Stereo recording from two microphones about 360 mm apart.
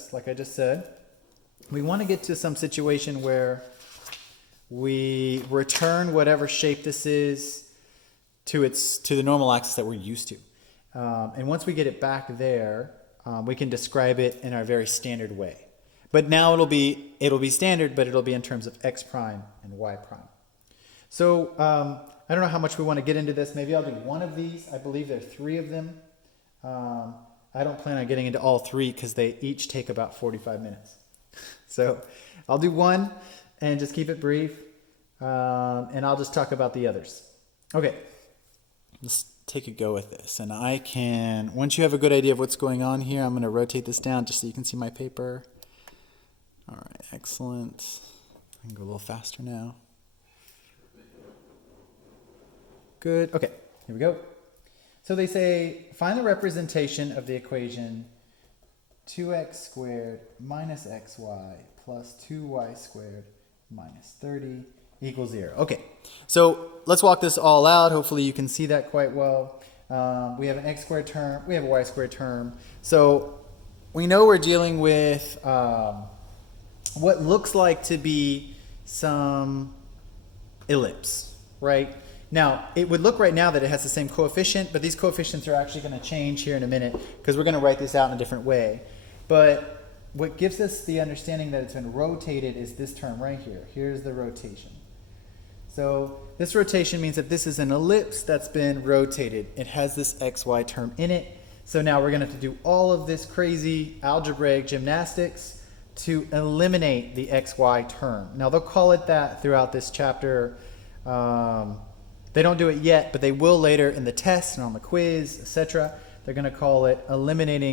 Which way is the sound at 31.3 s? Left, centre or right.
Left.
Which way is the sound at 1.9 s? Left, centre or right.
Left.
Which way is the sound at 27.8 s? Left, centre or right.
Left.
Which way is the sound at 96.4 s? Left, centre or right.
Left.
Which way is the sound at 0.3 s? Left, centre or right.
Left.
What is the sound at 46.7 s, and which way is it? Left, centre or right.
Speech, centre.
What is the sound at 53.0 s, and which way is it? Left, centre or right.
Speech, left.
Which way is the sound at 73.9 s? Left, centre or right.
Centre.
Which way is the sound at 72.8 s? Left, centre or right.
Left.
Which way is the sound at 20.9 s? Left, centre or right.
Left.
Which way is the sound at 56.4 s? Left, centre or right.
Left.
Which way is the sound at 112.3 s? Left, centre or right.
Left.